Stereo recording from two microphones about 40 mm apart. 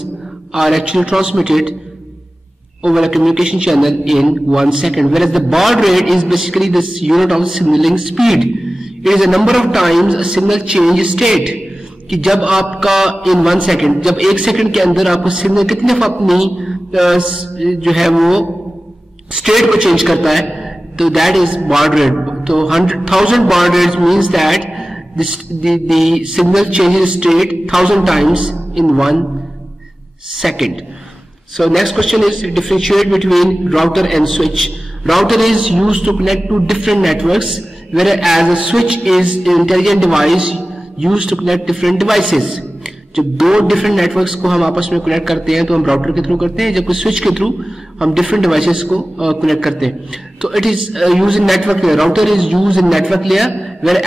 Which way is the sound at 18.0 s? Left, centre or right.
Centre.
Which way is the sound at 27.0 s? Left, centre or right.
Right.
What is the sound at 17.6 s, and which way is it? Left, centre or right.
Music, centre.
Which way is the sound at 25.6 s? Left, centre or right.
Centre.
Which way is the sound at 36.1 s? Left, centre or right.
Centre.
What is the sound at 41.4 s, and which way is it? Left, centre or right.
A man's voice, centre.